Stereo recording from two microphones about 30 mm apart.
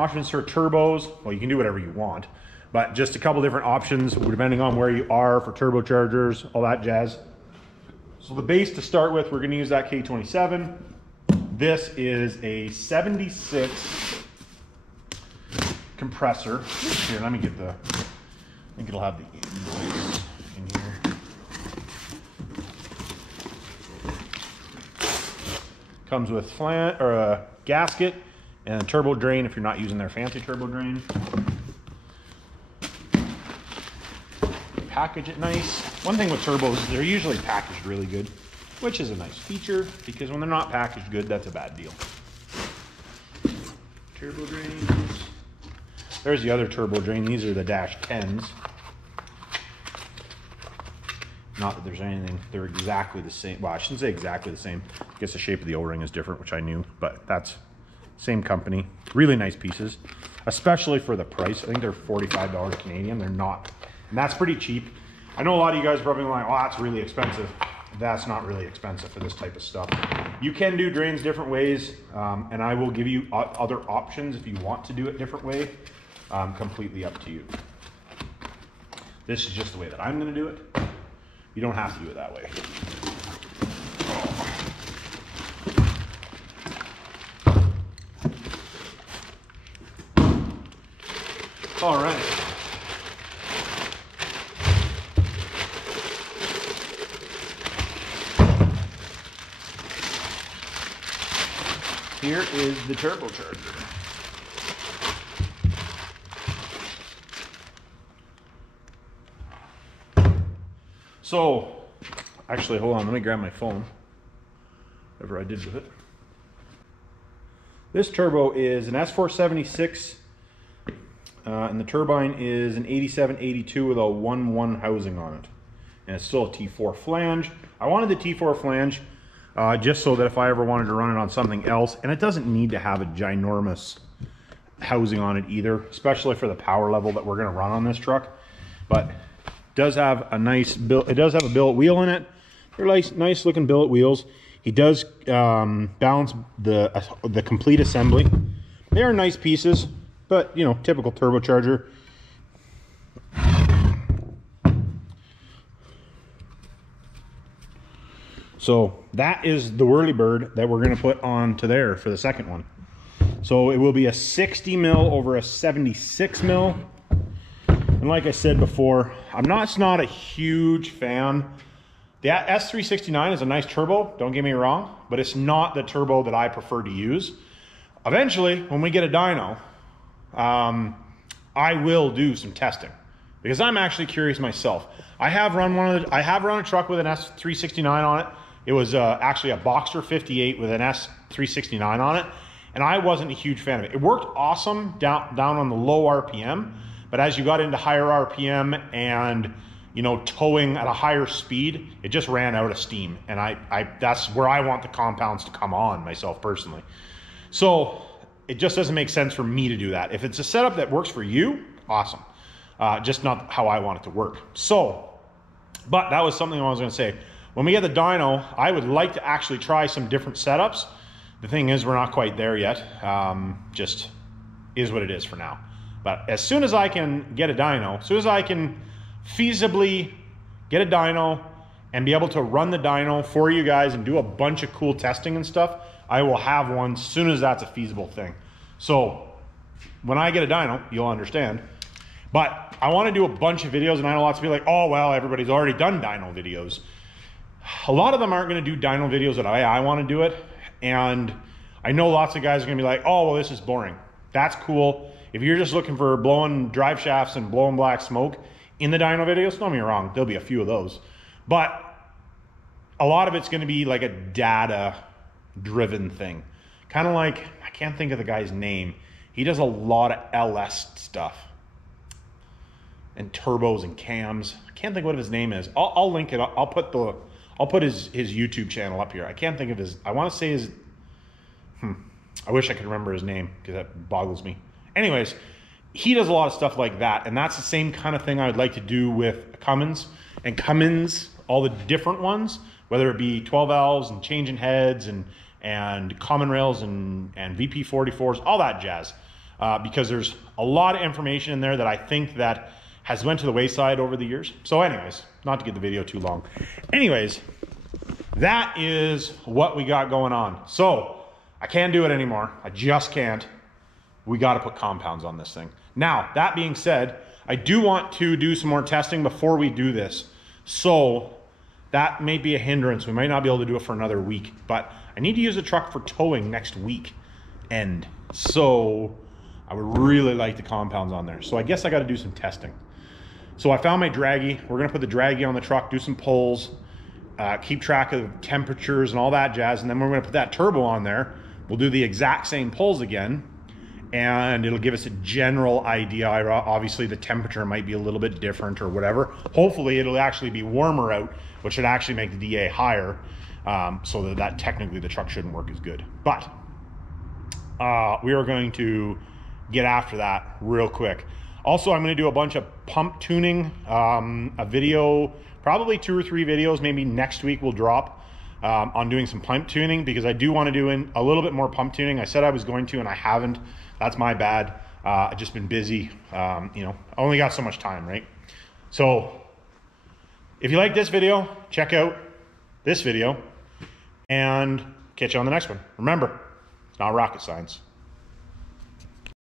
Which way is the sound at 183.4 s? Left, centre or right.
Right.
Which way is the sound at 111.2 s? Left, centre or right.
Right.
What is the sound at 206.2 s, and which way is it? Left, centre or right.
A man's voice, right.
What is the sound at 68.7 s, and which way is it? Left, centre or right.
Speech, right.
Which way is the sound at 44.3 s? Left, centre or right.
Right.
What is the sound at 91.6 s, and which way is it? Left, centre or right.
Rain on surface, right.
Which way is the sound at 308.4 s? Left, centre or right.
Centre.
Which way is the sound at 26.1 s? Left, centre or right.
Right.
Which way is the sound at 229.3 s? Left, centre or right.
Right.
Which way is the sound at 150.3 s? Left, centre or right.
Centre.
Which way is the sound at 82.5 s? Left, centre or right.
Right.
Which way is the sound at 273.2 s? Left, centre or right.
Right.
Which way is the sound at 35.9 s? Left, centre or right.
Right.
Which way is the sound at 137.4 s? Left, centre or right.
Right.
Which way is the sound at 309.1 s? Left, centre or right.
Right.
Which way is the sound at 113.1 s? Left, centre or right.
Right.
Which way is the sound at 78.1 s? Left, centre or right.
Right.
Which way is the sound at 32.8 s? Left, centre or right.
Right.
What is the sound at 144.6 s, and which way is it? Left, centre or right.
Speech, centre.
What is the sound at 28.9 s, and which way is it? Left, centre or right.
Speech, right.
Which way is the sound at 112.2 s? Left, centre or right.
Right.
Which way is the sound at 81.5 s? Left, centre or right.
Right.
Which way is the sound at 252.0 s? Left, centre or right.
Right.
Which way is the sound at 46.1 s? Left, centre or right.
Right.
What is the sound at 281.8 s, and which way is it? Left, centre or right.
A man's voice, right.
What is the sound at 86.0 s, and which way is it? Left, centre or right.
Thunk, right.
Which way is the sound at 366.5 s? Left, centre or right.
Right.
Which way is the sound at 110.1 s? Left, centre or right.
Right.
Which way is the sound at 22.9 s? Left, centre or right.
Right.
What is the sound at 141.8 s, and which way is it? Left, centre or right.
Speech, centre.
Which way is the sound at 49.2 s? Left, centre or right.
Right.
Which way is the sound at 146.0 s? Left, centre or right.
Centre.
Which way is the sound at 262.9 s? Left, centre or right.
Right.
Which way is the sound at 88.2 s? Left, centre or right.
Right.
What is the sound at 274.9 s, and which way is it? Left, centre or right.
Speech, right.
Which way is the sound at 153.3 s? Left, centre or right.
Right.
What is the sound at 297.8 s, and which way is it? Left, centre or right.
A man's voice, right.